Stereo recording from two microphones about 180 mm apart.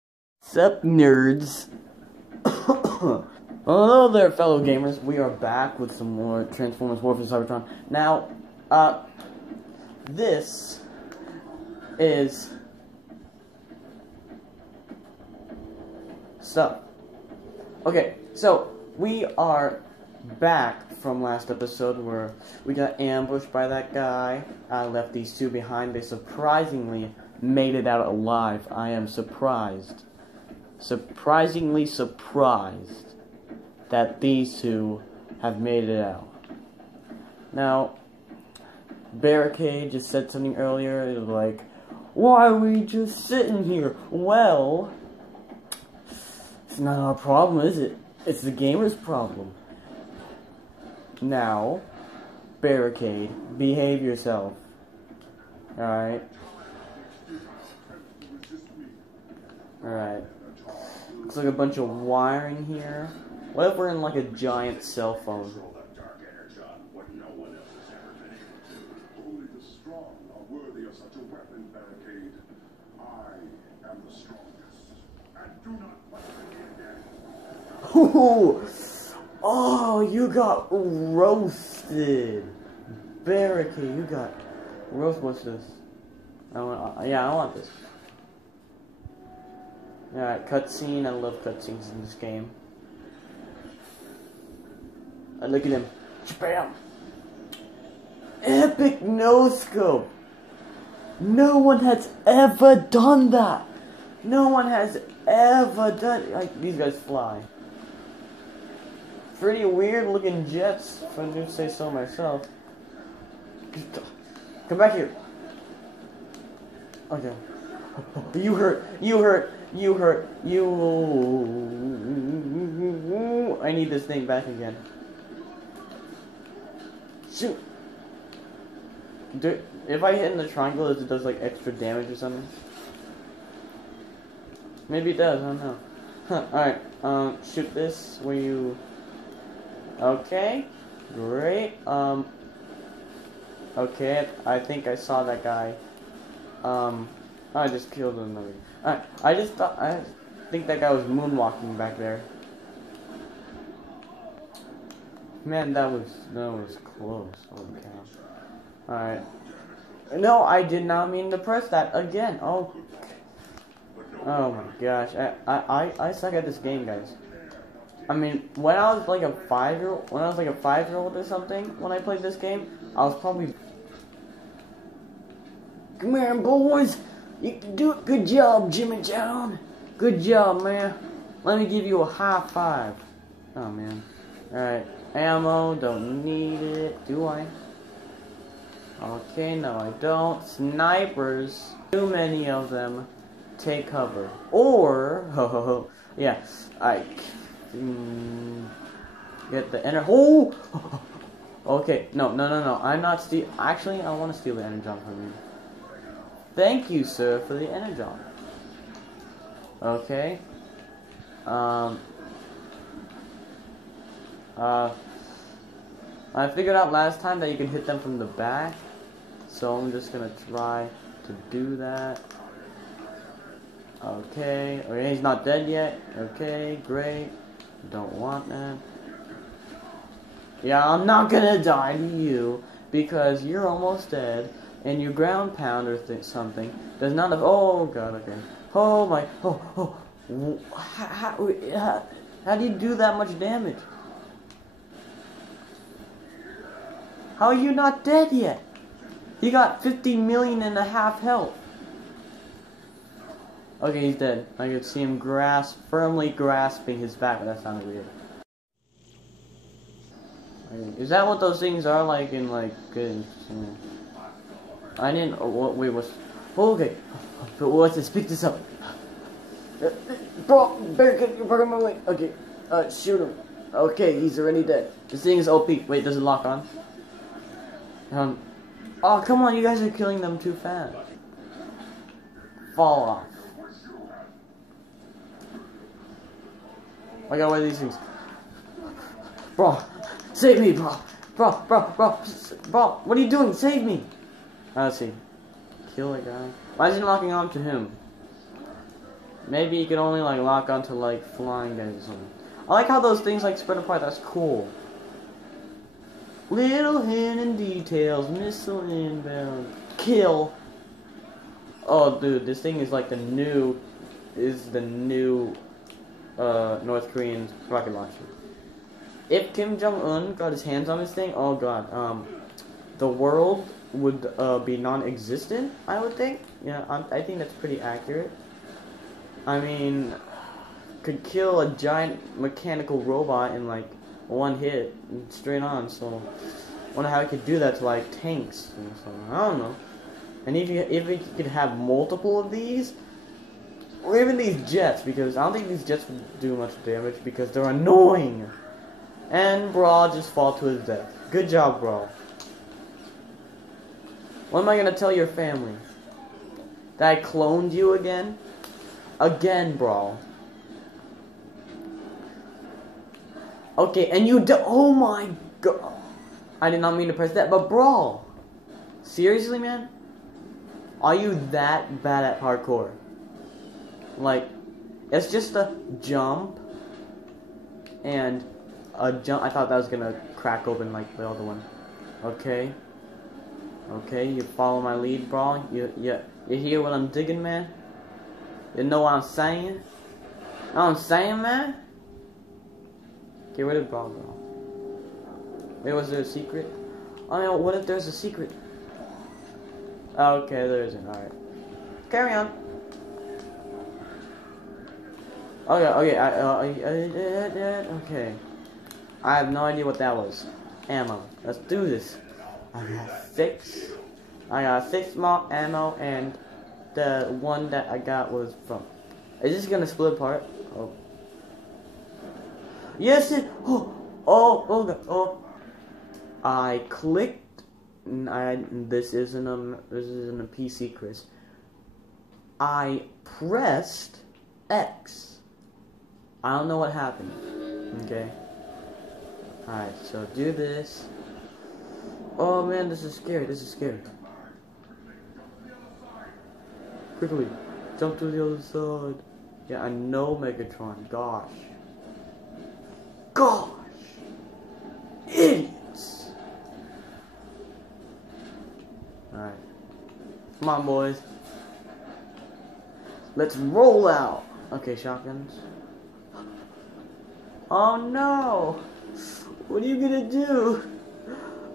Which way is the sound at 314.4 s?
20° left (ahead or behind).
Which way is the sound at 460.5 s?
20° left (ahead or behind).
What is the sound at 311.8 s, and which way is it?
Speech, 20° left (ahead or behind).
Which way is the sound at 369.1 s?
20° left (ahead or behind).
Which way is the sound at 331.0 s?
20° left (ahead or behind).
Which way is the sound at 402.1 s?
20° left (ahead or behind).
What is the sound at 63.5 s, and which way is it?
A man's voice, 15° left (ahead or behind).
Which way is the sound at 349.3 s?
20° left (ahead or behind).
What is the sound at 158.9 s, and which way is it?
Speech, 15° left (ahead or behind).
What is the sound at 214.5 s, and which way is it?
Speech, 20° left (ahead or behind).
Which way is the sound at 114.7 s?
15° left (ahead or behind).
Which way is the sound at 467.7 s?
20° left (ahead or behind).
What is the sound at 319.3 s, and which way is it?
Speech, 20° left (ahead or behind).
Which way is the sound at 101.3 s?
15° left (ahead or behind).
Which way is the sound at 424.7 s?
20° left (ahead or behind).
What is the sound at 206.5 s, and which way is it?
Speech, 20° left (ahead or behind).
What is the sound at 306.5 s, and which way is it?
Speech, 20° left (ahead or behind).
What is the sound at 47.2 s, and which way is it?
A man's voice, 10° left (ahead or behind).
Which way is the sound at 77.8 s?
15° left (ahead or behind).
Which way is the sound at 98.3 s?
15° left (ahead or behind).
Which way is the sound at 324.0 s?
20° left (ahead or behind).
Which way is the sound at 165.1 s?
15° left (ahead or behind).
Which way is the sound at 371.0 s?
20° left (ahead or behind).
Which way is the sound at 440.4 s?
20° left (ahead or behind).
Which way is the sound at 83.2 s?
15° left (ahead or behind).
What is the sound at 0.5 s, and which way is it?
Speech, centre (ahead or behind).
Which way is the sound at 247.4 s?
15° left (ahead or behind).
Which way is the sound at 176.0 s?
15° left (ahead or behind).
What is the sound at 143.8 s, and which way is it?
Speech, 20° left (ahead or behind).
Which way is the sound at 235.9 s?
20° left (ahead or behind).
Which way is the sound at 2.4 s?
15° left (ahead or behind).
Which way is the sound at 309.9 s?
20° left (ahead or behind).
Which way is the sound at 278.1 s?
20° left (ahead or behind).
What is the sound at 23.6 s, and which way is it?
Speech, 15° left (ahead or behind).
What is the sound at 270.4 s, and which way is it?
Speech, 20° left (ahead or behind).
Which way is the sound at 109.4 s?
15° left (ahead or behind).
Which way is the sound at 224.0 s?
20° left (ahead or behind).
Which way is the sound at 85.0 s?
20° left (ahead or behind).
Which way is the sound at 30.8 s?
5° left (ahead or behind).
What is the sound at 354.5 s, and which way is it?
Speech, 20° left (ahead or behind).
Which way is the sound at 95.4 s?
15° left (ahead or behind).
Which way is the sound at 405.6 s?
20° left (ahead or behind).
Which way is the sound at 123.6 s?
15° left (ahead or behind).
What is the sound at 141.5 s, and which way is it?
Speech, 20° left (ahead or behind).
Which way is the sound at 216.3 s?
20° left (ahead or behind).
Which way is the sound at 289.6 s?
20° left (ahead or behind).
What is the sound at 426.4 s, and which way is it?
Speech, 20° left (ahead or behind).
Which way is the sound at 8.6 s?
15° left (ahead or behind).